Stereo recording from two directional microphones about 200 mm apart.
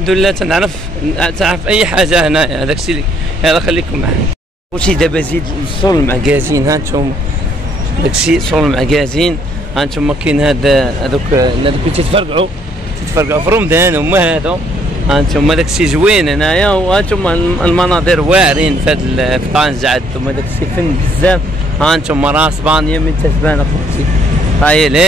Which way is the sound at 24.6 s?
Centre (ahead or behind).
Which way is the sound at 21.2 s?
5° left (ahead or behind).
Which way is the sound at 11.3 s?
25° right (ahead or behind).